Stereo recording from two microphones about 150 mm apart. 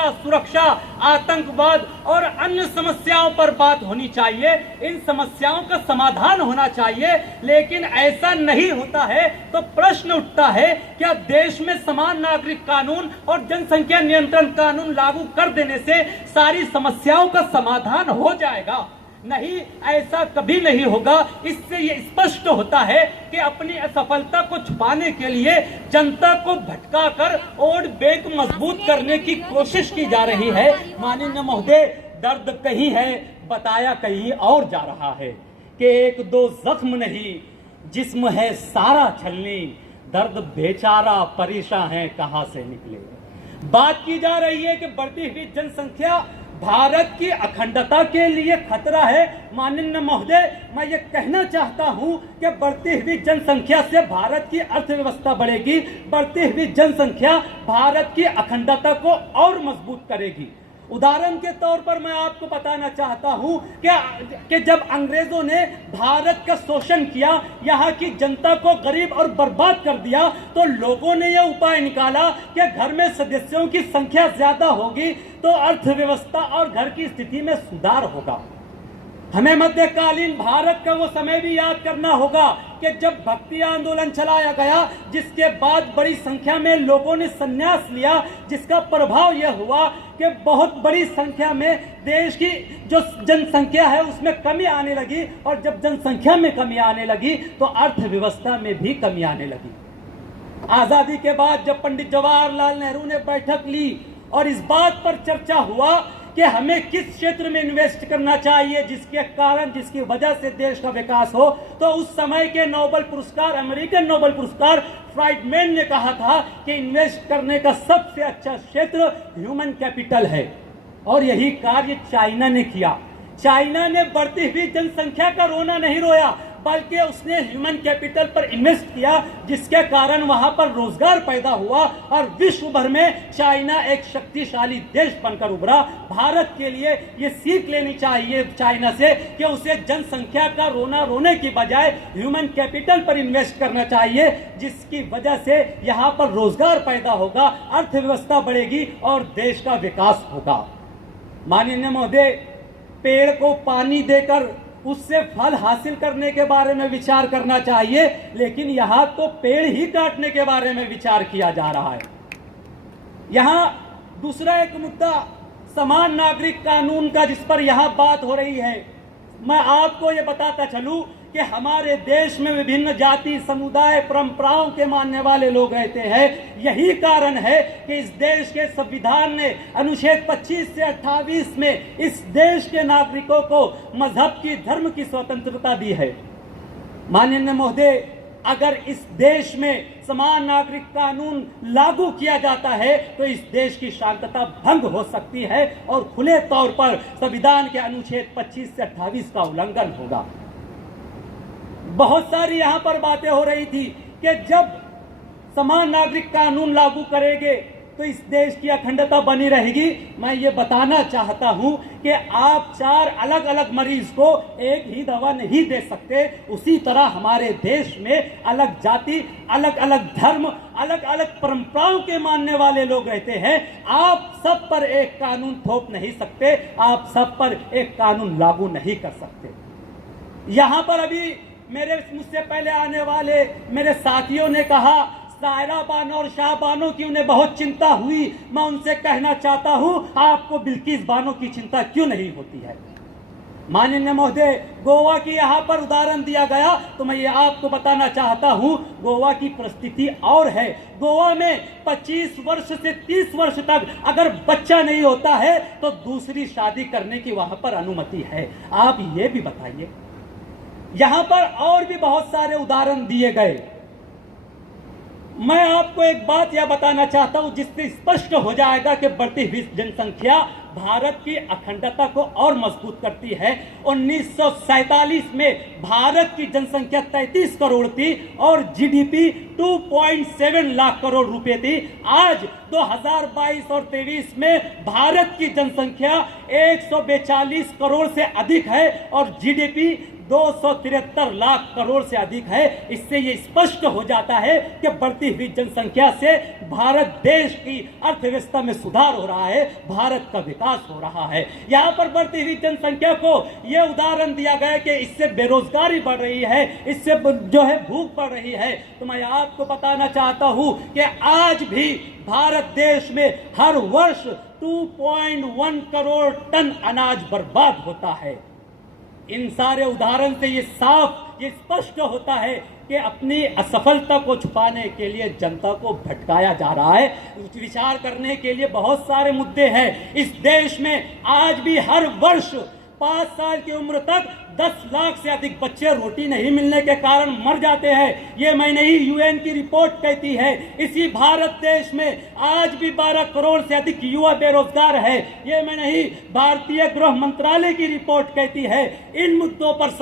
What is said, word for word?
सुरक्षा, आतंकवाद और अन्य समस्याओं पर बात होनी चाहिए, इन समस्याओं का समाधान होना चाहिए। लेकिन ऐसा नहीं होता है तो प्रश्न उठता है क्या देश में समान नागरिक कानून और जनसंख्या नियंत्रण कानून लागू कर देने से सारी समस्याओं का समाधान हो जाएगा? नहीं, ऐसा कभी नहीं होगा। इससे ये स्पष्ट होता है कि अपनी असफलता को छुपाने के लिए जनता को भटकाकर वोट बैंक मजबूत करने की कोशिश की जा रही है। माननीय महोदय, दर्द कहीं है, बताया कहीं और जा रहा है कि एक दो जख्म नहीं, जिस्म है सारा छलनी, दर्द बेचारा परेशान है कहां से निकले। बात की जा रही है कि बढ़ती हुई जनसंख्या भारत की अखंडता के लिए खतरा है। माननीय महोदय, मैं ये कहना चाहता हूँ कि बढ़ती हुई जनसंख्या से भारत की अर्थव्यवस्था बढ़ेगी, बढ़ती हुई जनसंख्या भारत की अखंडता को और मजबूत करेगी। उदाहरण के तौर पर मैं आपको बताना चाहता हूं कि, कि जब अंग्रेजों ने भारत का शोषण किया, यहाँ की जनता को गरीब और बर्बाद कर दिया, तो लोगों ने यह उपाय निकाला कि घर में सदस्यों की संख्या ज्यादा होगी तो अर्थव्यवस्था और घर की स्थिति में सुधार होगा। हमें मध्यकालीन भारत का वो समय भी याद करना होगा कि जब भक्ति आंदोलन चलाया गया, जिसके बाद बड़ी संख्या में लोगों ने संन्यास लिया, जिसका प्रभाव यह हुआ कि बहुत बड़ी संख्या में देश की जो जनसंख्या है उसमें कमी आने लगी, और जब जनसंख्या में कमी आने लगी तो अर्थव्यवस्था में भी कमी आने लगी। आजादी के बाद जब पंडित जवाहरलाल नेहरू ने बैठक ली और इस बात पर चर्चा हुआ कि हमें किस क्षेत्र में इन्वेस्ट करना चाहिए जिसके कारण जिसकी वजह से देश का विकास हो, तो उस समय के नोबेल पुरस्कार अमेरिकन नोबेल पुरस्कार फ्राइडमैन ने कहा था कि इन्वेस्ट करने का सबसे अच्छा क्षेत्र ह्यूमन कैपिटल है। और यही कार्य चाइना ने किया। चाइना ने बढ़ती हुई जनसंख्या का रोना नहीं रोया, बल्कि उसने ह्यूमन कैपिटल पर इन्वेस्ट किया, जिसके कारण वहां पर रोजगार पैदा हुआ और विश्व भर में चाइना एक शक्तिशाली देश बनकर उभरा। भारत के लिए ये सीख लेनी चाहिए चाइना से कि उसे जनसंख्या का रोना रोने की बजाय ह्यूमन कैपिटल पर इन्वेस्ट करना चाहिए, जिसकी वजह से यहाँ पर रोजगार पैदा होगा, अर्थव्यवस्था बढ़ेगी और देश का विकास होगा। माननीय महोदय, पेड़ को पानी देकर उससे फल हासिल करने के बारे में विचार करना चाहिए, लेकिन यहाँ तो पेड़ ही काटने के बारे में विचार किया जा रहा है। यहाँ दूसरा एक मुद्दा समान नागरिक कानून का, जिस पर यहाँ बात हो रही है। मैं आपको ये बताता चलूं कि हमारे देश में विभिन्न जाति समुदाय परंपराओं के मानने वाले लोग रहते हैं। यही कारण है कि इस देश के संविधान ने अनुच्छेद पच्चीस से अट्ठाईस में इस देश के नागरिकों को मजहब की धर्म की स्वतंत्रता दी है। माननीय महोदय, अगर इस देश में समान नागरिक कानून लागू किया जाता है तो इस देश की शांतता भंग हो सकती है और खुले तौर पर संविधान के अनुच्छेद पच्चीस से अट्ठाईस का उल्लंघन होगा। बहुत सारी यहां पर बातें हो रही थी कि जब समान नागरिक कानून लागू करेंगे तो इस देश की अखंडता बनी रहेगी। मैं ये बताना चाहता हूं कि आप चार अलग अलग मरीज को एक ही दवा नहीं दे सकते। उसी तरह हमारे देश में अलग जाति, अलग अलग धर्म, अलग अलग परंपराओं के मानने वाले लोग रहते हैं। आप सब पर एक कानून थोप नहीं सकते, आप सब पर एक कानून लागू नहीं कर सकते। यहां पर अभी मेरे मुझसे पहले आने वाले मेरे साथियों ने कहा सायरा बानो और शाह बानो की उन्हें बहुत चिंता हुई। मैं उनसे कहना चाहता हूं, आपको बिल्किस बानो की चिंता क्यों नहीं होती है? माननीय महोदय, गोवा की यहां पर उदाहरण दिया गया तो मैं ये आपको बताना चाहता हूं, गोवा की परिस्थिति और है। गोवा में पच्चीस वर्ष से तीस वर्ष तक अगर बच्चा नहीं होता है तो दूसरी शादी करने की वहां पर अनुमति है। आप ये भी बताइए। यहां पर और भी बहुत सारे उदाहरण दिए गए। मैं आपको एक बात यह बताना चाहता हूं जिससे स्पष्ट हो जाएगा कि बढ़ती हुई जनसंख्या भारत की अखंडता को और मजबूत करती है। उन्नीस सौ सैतालीस में भारत की जनसंख्या तैंतीस करोड़ थी और जीडीपी दो पॉइंट सात लाख करोड़ रुपए थी। आज दो हज़ार बाईस और तेईस में भारत की जनसंख्या एक सौ बेचालीस करोड़ से अधिक है और जीडीपी दो सौ तिहत्तर लाख करोड़ से अधिक है। इससे ये स्पष्ट हो जाता है कि बढ़ती हुई जनसंख्या से भारत देश की अर्थव्यवस्था में सुधार हो रहा है, भारत का विकास हो रहा है। यहाँ पर बढ़ती हुई जनसंख्या को यह उदाहरण दिया गया कि इससे बेरोजगारी बढ़ रही है, इससे जो है भूख बढ़ रही है। तो मैं आपको बताना चाहता हूं कि आज भी भारत देश में हर वर्ष दो पॉइंट एक करोड़ टन अनाज बर्बाद होता है। इन सारे उदाहरण से ये साफ ये स्पष्ट होता है कि अपनी असफलता को छुपाने के लिए जनता को भटकाया जा रहा है। विचार करने के लिए बहुत सारे मुद्दे हैं। इस देश में आज भी हर वर्ष पाँच साल की उम्र तक दस लाख से अधिक बच्चे रोटी नहीं मिलने के कारण मर जाते हैं। ये मैं नहीं, यूएन की रिपोर्ट कहती है। इसी भारत देश में आज भी बारह करोड़ से अधिक युवा बेरोजगार है। ये मैं नहीं, भारतीय गृह मंत्रालय की रिपोर्ट कहती है। इन मुद्दों पर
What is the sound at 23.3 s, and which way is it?
Speech, 45° right (ahead or behind).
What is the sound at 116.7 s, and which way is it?
Speech, 55° right (ahead or behind).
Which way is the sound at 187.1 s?
55° right (ahead or behind).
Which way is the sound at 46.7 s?
50° right (ahead or behind).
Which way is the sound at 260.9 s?
50° right (ahead or behind).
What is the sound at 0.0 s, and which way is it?
A man's voice, 45° right (ahead or behind).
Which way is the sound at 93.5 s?
55° right (ahead or behind).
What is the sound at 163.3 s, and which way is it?
A man's voice, 55° right (ahead or behind).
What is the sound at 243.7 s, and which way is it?
A man's voice, 50° right (ahead or behind).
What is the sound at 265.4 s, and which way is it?
Speech, 50° right (ahead or behind).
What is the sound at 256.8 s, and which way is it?
Speech, 55° right (ahead or behind).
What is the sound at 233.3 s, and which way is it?
A man's voice, 55° right (ahead or behind).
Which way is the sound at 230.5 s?
55° right (ahead or behind).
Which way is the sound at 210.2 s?
55° right (ahead or behind).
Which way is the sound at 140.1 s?
55° right (ahead or behind).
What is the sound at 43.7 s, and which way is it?
Speech, 55° right (ahead or behind).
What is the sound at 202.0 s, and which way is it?
A man's voice, 55° right (ahead or behind).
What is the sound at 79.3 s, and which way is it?
A man's voice, 55° right (ahead or behind).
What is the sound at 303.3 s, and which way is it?
A woman's voice, 55° right (ahead or behind).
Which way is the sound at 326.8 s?
55° right (ahead or behind).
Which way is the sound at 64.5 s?
55° right (ahead or behind).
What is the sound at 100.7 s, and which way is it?
A man's voice, 55° right (ahead or behind).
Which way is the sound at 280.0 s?
55° right (ahead or behind).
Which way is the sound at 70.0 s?
55° right (ahead or behind).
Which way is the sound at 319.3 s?
55° right (ahead or behind).